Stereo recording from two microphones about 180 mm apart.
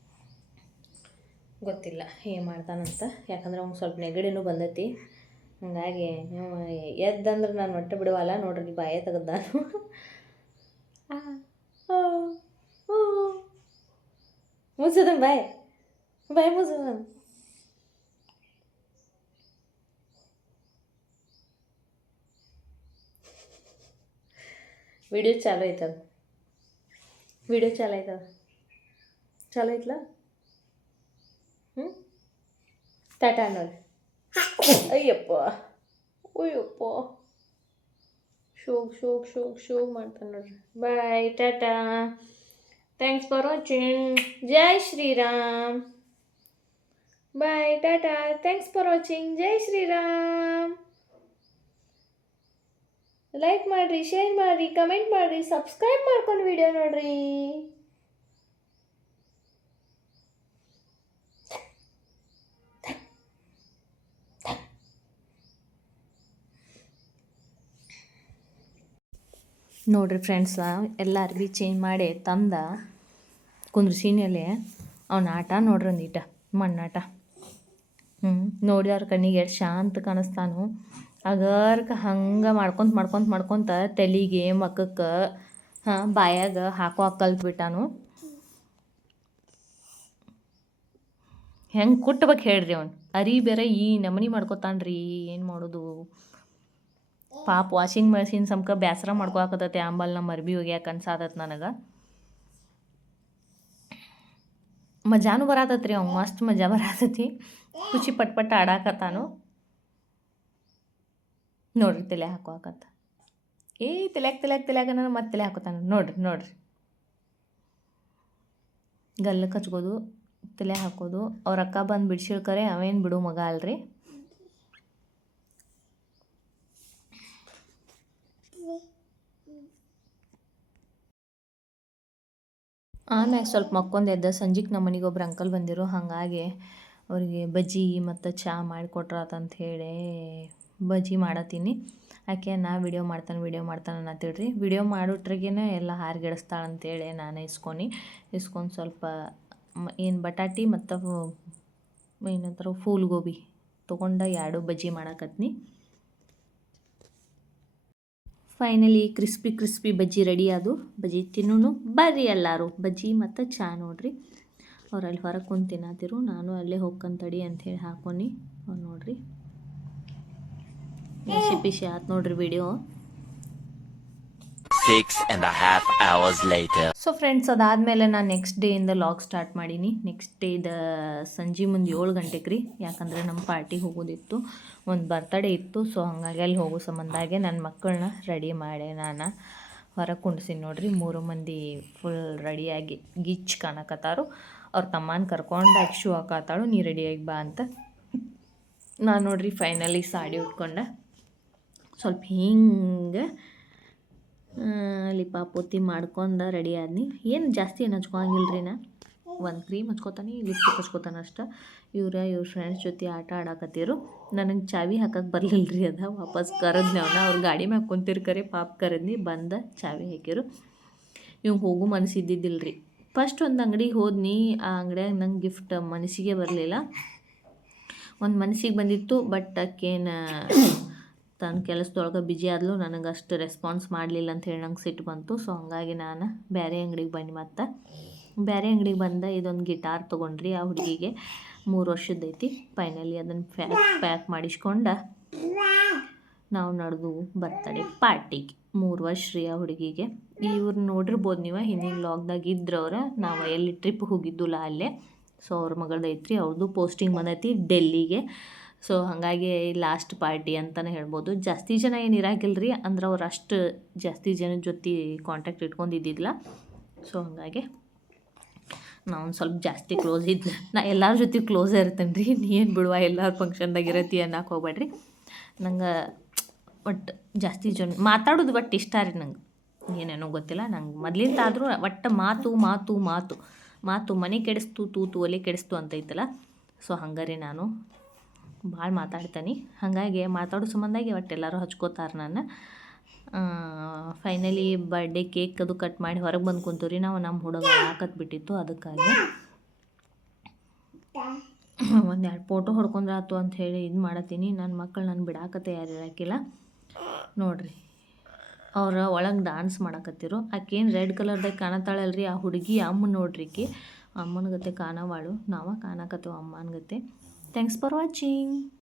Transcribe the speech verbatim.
ಗೊತ್ತಿಲ್ಲ ಏನು ಮಾಡ್ತಾನಂತ. ಯಾಕಂದ್ರೆ ಅವ್ನು ಸ್ವಲ್ಪ ನೆಗಡಿನೂ ಬಂದೈತಿ. ಹಂಗಾಗಿ ಎದ್ದಂದ್ರೆ ನಾನು ಹೊಟ್ಟೆ ಬಿಡುವಲ್ಲ ನೋಡ್ರಿ, ಬಾಯೇ ತೆಗೆದು ನಾನು ಮುಚ್ಚದ ಬಾಯ್ ಬಾಯ್ ಮುಚ್ಚದ. ವಿಡಿಯೋ ಚಾಲು ಐತದ, ವಿಡಿಯೋ ಚಾಲು ಐತದ, ಚಾಲು ಐತ್ಲ. ಹ್ಞೂ ಟಾಟಾ ನೋಡಿ. ಅಯ್ಯಪ್ಪ ಅಯ್ಯಪ್ಪ ಶೋಕ್ ಶೋಕ್ ಶೋಕ್ ಶೋಕ್ ಮಾಡ್ತಾನೆ ನೋಡ್ರಿ. ಬಾಯ್ Tata, thanks for watching. Jai Shriram. Bye Tata, thanks for watching. Jai Shriram. Like ಮಾಡಿರಿ, ಶೇರ್ ಮಾಡಿರಿ, ಕಮೆಂಟ್ ಮಾಡಿರಿ, ಸಬ್ಸ್ಕ್ರೈಬ್ ಮಾಡ್ಕೊಂಡು ವಿಡಿಯೋ ನೋಡ್ರಿ. ನೋಡಿರಿ ಫ್ರೆಂಡ್ಸ, ಎಲ್ಲ ಅರ್ಬಿ ಚೇಂಜ್ ಮಾಡಿ ತಂದ ಕುಂದ್ರಸೀನಲ್ಲಿ ಅವನ ಆಟ ನೋಡ್ರಿ, ಒಂದೀಟ ಮಣ್ಣಾಟ. ಹ್ಞೂ ನೋಡಿದವ್ರ ಕಣ್ಣಿಗೆ ಎಷ್ಟು ಶಾಂತ ಕಾಣಿಸ್ತಾನು. ಅಗರ್ಕ ಹಂಗೆ ಮಾಡ್ಕೊತ ಮಾಡ್ಕೊತ ಮಾಡ್ಕೊತ ತಲೆಗೆ ಮಕ್ಕಕ್ಕೆ ಹಾಂ ಬಾಯಾಗ ಹಾಕೋ ಕಲ್ತ್ಬಿಟ್ಟಾನು. ಹೆಂಗೆ ಕುಟ್ಬೇಕು ಹೇಳ್ರಿ ಅವನು. ಅರಿ ಬೇರೆ ಈ ನಮನಿ ಮಾಡ್ಕೊತಾನ್ರಿ, ಏನು ಮಾಡೋದು ಪಾಪ. ವಾಷಿಂಗ್ ಮಷಿನ್ ಸಂಕ ಬೇಸರ ಮಾಡ್ಕೊಳಕತ್ತೈತಿ. ಆಂಬಲ್ ನಮ್ಮ ಅರ್ಬಿ ಒಗ್ಯಾಕೆ ಅನ್ಸಾತೈತೆ ನನಗೆ. ಮಜಾನು ಬರತೈತಿ ರೀ, ಅವ್ನು ಮಸ್ತ್ ಮಜಾ ಬರತೈತಿ. ಖುಷಿ ಪಟ್ ಪಟ್ ಆಡಾಕತ್ತಾನು ನೋಡ್ರಿ. ತಲೆ ಹಾಕೋಕತ್ತ ಏ ತಲೆಯಾಗ ತಲೆಯಾಗ ತಲೆಯಾಗ ನಾನು ಮತ್ತೆ ತಲೆ ಹಾಕೋತಾನ ನೋಡ್ರಿ. ನೋಡ್ರಿ ಗಲ್ಲ ಕಚ್ಕೋದು, ತಲೆ ಹಾಕೋದು. ಅವ್ರ ಅಕ್ಕ ಬಂದು ಬಿಡ್ಸಿಳ್ಕರೆ ಅವೇನು ಬಿಡು ಮಗ ಅಲ್ರಿ. ಆಮ್ಯಾಗ ಸ್ವಲ್ಪ ಮಕ್ಕೊಂದು ಎದ್ದ ಸಂಜೆಗೆ ನಮ್ಮ ಮನೆಗೆ ಒಬ್ರು ಅಂಕಲ್ ಬಂದಿರು. ಹಾಗಾಗಿ ಅವ್ರಿಗೆ ಬಜ್ಜಿ ಮತ್ತು ಚಹಾ ಮಾಡಿಕೊಟ್ರಾತಂತ ಹೇಳಿ ಬಜ್ಜಿ ಮಾಡತ್ತೀನಿ. ಯಾಕೆ ನಾ ವಿಡಿಯೋ ಮಾಡ್ತಾನೆ ವಿಡಿಯೋ ಮಾಡ್ತಾನೆ ಅನ್ನತ್ತಿಡ್ರಿ. ವಿಡಿಯೋ ಮಾಡಿಟ್ರಿಗೇ ಎಲ್ಲ ಹಾರ್ಗೆಡಿಸ್ತಾಳಂತೇಳಿ ನಾನು ಇಸ್ಕೊಂಡು ಇಸ್ಕೊಂಡು ಸ್ವಲ್ಪ ಏನು ಬಟಾಟಿ ಮತ್ತು ಏನಂತಾರೆ ಫೂಲ್ ಗೋಬಿ ತೊಗೊಂಡು ಎರಡು ಬಜ್ಜಿ ಮಾಡಕತ್ನಿ. ಫೈನಲಿ ಕ್ರಿಸ್ಪಿ ಕ್ರಿಸ್ಪಿ ಬಜ್ಜಿ ರೆಡಿ ಅದು. ಬಜ್ಜಿ ತಿನ್ನೋನು ಬರ್ರಿ ಎಲ್ಲರೂ. ಬಜ್ಜಿ ಮತ್ತು ಚಹಾ ನೋಡ್ರಿ. ಅವ್ರು ಅಲ್ಲಿ ಹೊರಗೆ ಕುಂತು ತಿನ್ನತ್ತಿರು, ನಾನು ಅಲ್ಲೇ ಹೋಗ್ಕಂತಡಿ ಅಂಥೇಳಿ ಹಾಕೊನಿ. ಅವ್ರು ನೋಡಿರಿ ಪಿಶಿ ಪಿಶಿ ಆಯ್ತು ನೋಡ್ರಿ ವಿಡಿಯೋ. ಸೊ ಫ್ರೆಂಡ್ಸ್, ಅದಾದಮೇಲೆ ನಾನು ನೆಕ್ಸ್ಟ್ ಡೇಯಿಂದ ಲಾಗ್ ಸ್ಟಾರ್ಟ್ ಮಾಡೀನಿ. ನೆಕ್ಸ್ಟ್ ಡೇದ ಸಂಜೆ ಮುಂದೆ ಏಳು ಗಂಟೆಗೆ ರೀ, ಯಾಕಂದರೆ ನಮ್ಮ ಪಾರ್ಟಿಗೆ ಹೋಗೋದಿತ್ತು, ಒಂದು ಬರ್ತಡೇ ಇತ್ತು. ಸೊ ಹಾಗಾಗಿ ಅಲ್ಲಿ ಹೋಗೋ ಸಂಬಂಧಾಗೆ ನನ್ನ ಮಕ್ಕಳನ್ನ ರೆಡಿ ಮಾಡಿ ನಾನು ಹೊರಗೆ ಕುಂಡ್ಸಿನಿ ನೋಡ್ರಿ. ಮೂರು ಮಂದಿ ಫುಲ್ ರೆಡಿಯಾಗಿ ಗಿಚ್ ಕಾಣಕತ್ತಾರು. ಅವ್ರ ತಮ್ಮನ ಕರ್ಕೊಂಡು ಅಕ್ಷು ಹಾಕತ್ತಾಳು, ನೀ ರೆಡಿಯಾಗಿ ಬಾ ಅಂತ. ನಾನು ನೋಡ್ರಿ ಫೈನಲಿ ಸಾಡಿ ಉಟ್ಕೊಂಡೆ, ಸ್ವಲ್ಪ ಹಿಂಗೆ ಲಿಪಾಪೋತಿ ಮಾಡ್ಕೊಂಡು ರೆಡಿ ಆದ್ನಿ. ಏನು ಜಾಸ್ತಿ ಏನು ಹಚ್ಕೊಳಂಗಿಲ್ಲ ರೀ, ನಾ ಒಂದು ಕ್ರೀಮ್ ಹಚ್ಕೋತಾನೆ, ಲಿಪ್ಸ್ಟಿಕ್ ಹಚ್ಕೋತಾನೆ ಅಷ್ಟೆ. ಇವ್ರ ಇವ್ರ ಫ್ರೆಂಡ್ಸ್ ಜೊತೆ ಆಟ ಆಡಾಕತ್ತಿರು. ನನಗೆ ಚಾವಿ ಹಾಕಕ್ಕೆ ಬರಲಿಲ್ಲ ರೀ, ಅದ ವಾಪಸ್ ಕರೆದ್ನಿ ಅವನ್ನ. ಅವ್ರು ಗಾಡಿ ಮ್ಯಾಗ ಕುಂತಿರ್ಕರೆ ಪಾಪ ಕರೆದ್ನಿ, ಬಂದ ಚಾವಿ ಹಾಕಿರು. ಇವ್ ಹೋಗು ಮನಸ್ಸಿದ್ದಿದ್ದಿಲ್ಲ ರೀ. ಫಸ್ಟ್ ಒಂದು ಅಂಗಡಿಗೆ ಹೋದ್ನಿ, ಆ ಅಂಗಡಿಯಾಗ ನಂಗೆ ಗಿಫ್ಟ್ ಮನಸ್ಸಿಗೆ ಬರಲಿಲ್ಲ. ಒಂದು ಮನಸ್ಸಿಗೆ ಬಂದಿತ್ತು, ಬಟ್ ಆಕೇನು ತನ್ನ ಕೆಲಸದೊಳಗೆ ಬಿಜಿ ಆದ್ಲು, ನನಗೆ ಅಷ್ಟು ರೆಸ್ಪಾನ್ಸ್ ಮಾಡಲಿಲ್ಲ ಅಂತ ಹೇಳಿ ನಂಗೆ ಸಿಟ್ಟು ಬಂತು. ಸೊ ಹಂಗಾಗಿ ನಾನು ಬೇರೆ ಅಂಗಡಿಗೆ ಬನ್ನಿ. ಮತ್ತು ಬೇರೆ ಅಂಗಡಿಗೆ ಬಂದ ಇದೊಂದು ಗಿಟಾರ್ ತೊಗೊಂಡ್ರಿ. ಆ ಹುಡುಗಿಗೆ ಮೂರು ವರ್ಷದೈತಿ. ಫೈನಲಿ ಅದನ್ನು ಪ್ಯಾಕ್ ಪ್ಯಾಕ್ ಮಾಡಿಸ್ಕೊಂಡು ನಾವು ನಡೆದು ಬರ್ತಡೆ ಪಾರ್ಟಿಗೆ. ಮೂರು ವರ್ಷ ರೀ ಆ ಹುಡುಗಿಗೆ. ಇವ್ರು ನೋಡಿರ್ಬೋದು ನೀವು, ಹಿಂದಿನ ಲಾಗ್ದಾಗ ಇದ್ರವ್ರ. ನಾವು ಎಲ್ಲಿ ಟ್ರಿಪ್ ಹೋಗಿದ್ದಿಲ್ಲ ಅಲ್ಲೇ. ಸೊ ಅವ್ರ ಮಗಳದೈತ್ರಿ, ಅವ್ರದ್ದು ಪೋಸ್ಟಿಂಗ್ ಬಂದೈತಿ ಡೆಲ್ಲಿಗೆ. ಸೊ ಹಾಗಾಗಿ ಲಾಸ್ಟ್ ಪಾರ್ಟಿ ಅಂತಲೇ ಹೇಳ್ಬೋದು. ಜಾಸ್ತಿ ಜನ ಏನು ಇರಾಕಿಲ್ಲ ರೀ, ಅಂದ್ರೆ ಅವ್ರು ಅಷ್ಟು ಜಾಸ್ತಿ ಜನದ ಜೊತೆ ಕಾಂಟ್ಯಾಕ್ಟ್ ಇಟ್ಕೊಂಡಿದ್ದಿಲ್ಲ. ಸೊ ಹಾಗಾಗಿ ನಾವು ಒಂದು ಸ್ವಲ್ಪ ಜಾಸ್ತಿ ಕ್ಲೋಸ್ ಇದ್ನ. ನಾ ಎಲ್ಲರ ಜೊತೆ ಕ್ಲೋಸೇ ಇರ್ತೇನೆ ರೀ, ನೀ ಏನು ಬಿಡುವ ಎಲ್ಲರ ಫಂಕ್ಷನ್ದಾಗ ಇರತ್ತಿ ಅನ್ನಕ್ಕೆ ಹೋಗ್ಬೇಡ್ರಿ. ನಂಗೆ ಒಟ್ಟು ಜಾಸ್ತಿ ಜನ ಮಾತಾಡೋದು ಒಟ್ಟು ಇಷ್ಟ ರೀ. ನಂಗೆ ಏನೇನೋ ಗೊತ್ತಿಲ್ಲ, ನಂಗೆ ಮೊದಲಿಂದ ಆದರೂ ಒಟ್ಟು ಮಾತು ಮಾತು ಮಾತು ಮಾತು ಮನೆ ಕೆಡಿಸ್ತು, ತೂತು ಒಲೆ ಕೆಡಿಸ್ತು ಅಂತೈತಲ್ಲ. ಸೊ ಹಂಗಾರೆ ನಾನು ಭಾಳ ಮಾತಾಡ್ತೀನಿ. ಹಾಗಾಗಿ ಮಾತಾಡೋ ಸಂಬಂಧಾಗಿ ಒಟ್ಟು ಎಲ್ಲರೂ ಹಚ್ಕೋತಾರೆ. ನಾನು ಫೈನಲಿ ಬರ್ಡೇ ಕೇಕ್ ಅದು ಕಟ್ ಮಾಡಿ ಹೊರಗೆ ಬಂದು ಕುಂತೀವಿ. ನಾವು ನಮ್ಮ ಹುಡುಗ ಹಾಕತ್ಬಿಟ್ಟಿತ್ತು, ಅದಕ್ಕಾಗಿ ಒಂದೆರಡು ಫೋಟೋ ಹೊಡ್ಕೊಂಡ್ರೆ ಆಯ್ತು ಅಂತ ಹೇಳಿ ಇದು ಮಾಡತ್ತೀನಿ. ನನ್ನ ಮಕ್ಕಳು ನಾನು ಬಿಡಾಕತ್ತೆ ಯಾರು ಇರೋಕ್ಕಿಲ್ಲ ನೋಡಿರಿ. ಅವ್ರ ಒಳಗೆ ಡ್ಯಾನ್ಸ್ ಮಾಡಕತ್ತಿರು. ಆಕೇನು ರೆಡ್ ಕಲರ್ದಾಗ ಕಾಣತ್ತಾಳಲ್ರಿ, ಆ ಹುಡುಗಿ ಅಮ್ಮ ನೋಡ್ರಿಕಿ. ಅಮ್ಮನ ಗತೆ ಕಾಣವಾಳು, ನಾವು ಕಾಣಕತ್ತೇವೆ ಅಮ್ಮನ ಗತೆ. Thanks for watching.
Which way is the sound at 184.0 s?
15° right (ahead or behind).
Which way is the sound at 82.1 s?
5° left (ahead or behind).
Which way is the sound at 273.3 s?
5° right (ahead or behind).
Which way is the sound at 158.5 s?
15° right (ahead or behind).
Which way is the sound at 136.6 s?
15° right (ahead or behind).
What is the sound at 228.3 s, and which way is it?
Speech, 5° right (ahead or behind).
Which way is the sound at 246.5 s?
10° right (ahead or behind).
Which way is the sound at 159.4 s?
10° right (ahead or behind).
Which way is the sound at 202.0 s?
5° right (ahead or behind).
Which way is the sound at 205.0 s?
10° right (ahead or behind).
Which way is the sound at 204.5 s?
5° right (ahead or behind).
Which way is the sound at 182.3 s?
10° right (ahead or behind).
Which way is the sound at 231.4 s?
5° right (ahead or behind).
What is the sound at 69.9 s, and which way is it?
A woman's voice, 15° right (ahead or behind).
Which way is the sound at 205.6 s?
10° right (ahead or behind).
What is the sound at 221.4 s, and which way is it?
A woman's voice, 5° right (ahead or behind).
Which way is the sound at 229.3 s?
5° right (ahead or behind).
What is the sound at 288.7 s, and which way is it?
A woman's voice, centre (ahead or behind).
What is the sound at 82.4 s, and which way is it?
Speech, 10° right (ahead or behind).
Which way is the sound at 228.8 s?
30° right (ahead or behind).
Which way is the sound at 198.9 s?
10° right (ahead or behind).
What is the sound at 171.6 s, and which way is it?
Speech, 5° right (ahead or behind).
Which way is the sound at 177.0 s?
20° right (ahead or behind).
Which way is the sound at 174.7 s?
Centre (ahead or behind).